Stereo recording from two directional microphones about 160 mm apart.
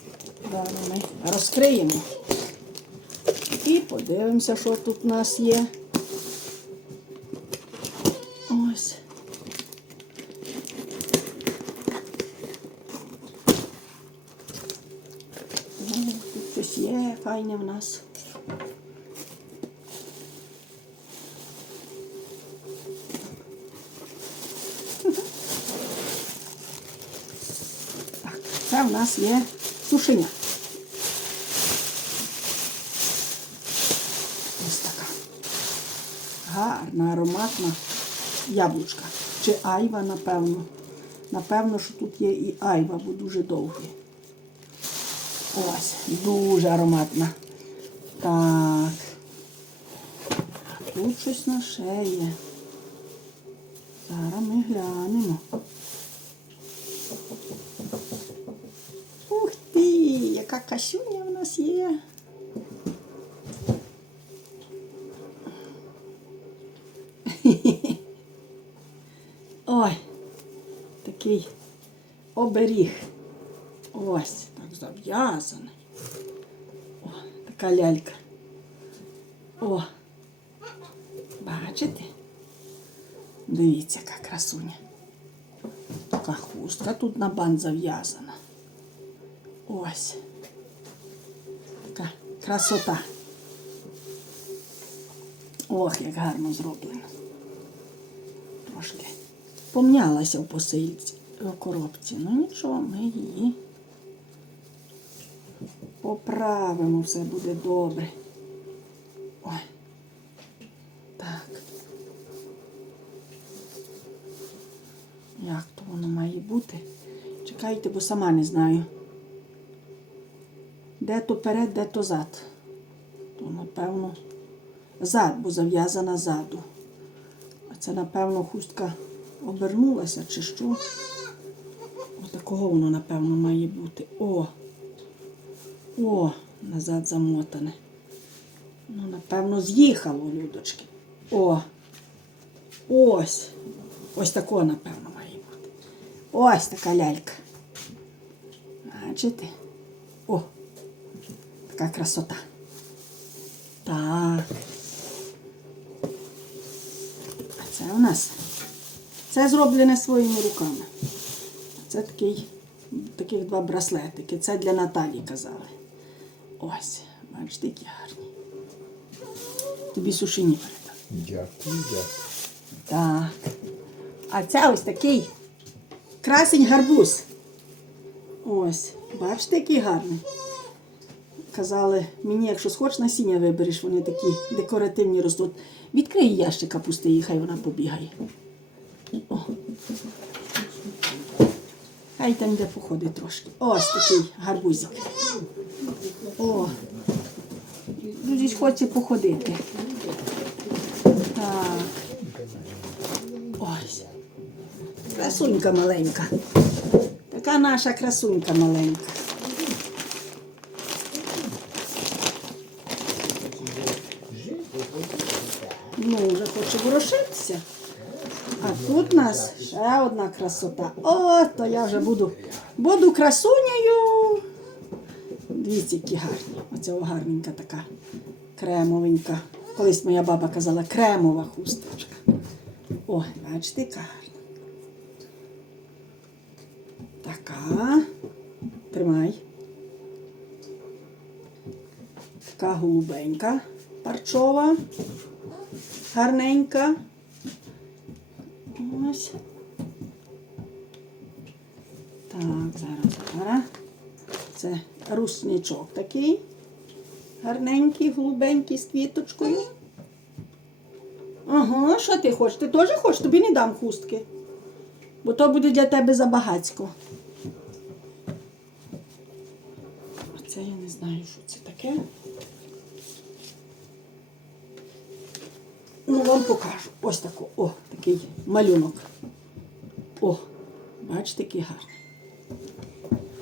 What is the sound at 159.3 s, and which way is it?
Speech, 25° left (ahead or behind).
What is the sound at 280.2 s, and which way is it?
Speech, 30° left (ahead or behind).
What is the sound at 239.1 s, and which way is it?
Speech, 30° left (ahead or behind).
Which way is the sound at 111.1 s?
20° left (ahead or behind).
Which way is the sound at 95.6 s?
20° left (ahead or behind).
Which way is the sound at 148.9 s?
20° left (ahead or behind).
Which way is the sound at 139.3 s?
30° left (ahead or behind).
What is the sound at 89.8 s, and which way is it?
Speech, 25° left (ahead or behind).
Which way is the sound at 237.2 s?
30° left (ahead or behind).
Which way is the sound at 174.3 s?
15° left (ahead or behind).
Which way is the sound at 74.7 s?
30° left (ahead or behind).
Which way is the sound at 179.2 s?
20° left (ahead or behind).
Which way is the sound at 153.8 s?
25° left (ahead or behind).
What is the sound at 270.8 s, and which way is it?
Speech, 30° left (ahead or behind).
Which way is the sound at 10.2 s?
5° right (ahead or behind).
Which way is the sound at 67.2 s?
25° left (ahead or behind).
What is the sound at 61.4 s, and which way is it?
A child's voice, 25° left (ahead or behind).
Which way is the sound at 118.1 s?
15° left (ahead or behind).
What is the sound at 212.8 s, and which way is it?
Crumpling, 5° right (ahead or behind).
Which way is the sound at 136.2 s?
40° left (ahead or behind).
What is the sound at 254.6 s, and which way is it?
Speech, 20° left (ahead or behind).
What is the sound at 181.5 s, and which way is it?
A woman's voice, 25° left (ahead or behind).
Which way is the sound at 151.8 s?
20° left (ahead or behind).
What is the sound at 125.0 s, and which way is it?
Speech, 20° left (ahead or behind).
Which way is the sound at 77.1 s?
35° left (ahead or behind).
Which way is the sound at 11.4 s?
10° right (ahead or behind).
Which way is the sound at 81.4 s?
35° left (ahead or behind).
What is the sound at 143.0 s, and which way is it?
Speech, 40° left (ahead or behind).